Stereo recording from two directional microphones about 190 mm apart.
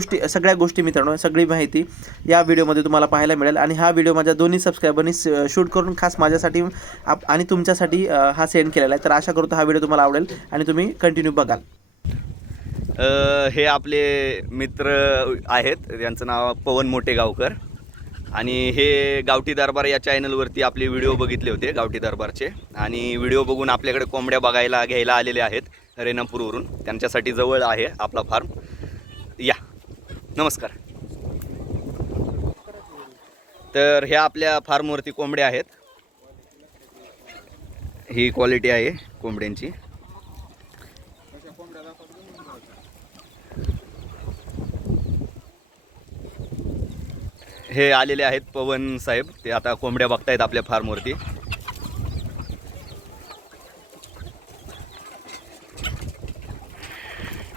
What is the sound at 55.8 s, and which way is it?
Vehicle, 25° left (ahead or behind).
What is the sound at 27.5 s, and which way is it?
Speech, 20° left (ahead or behind).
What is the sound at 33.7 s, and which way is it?
Speech, 5° left (ahead or behind).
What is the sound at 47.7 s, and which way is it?
Speech, 5° left (ahead or behind).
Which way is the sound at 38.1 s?
5° left (ahead or behind).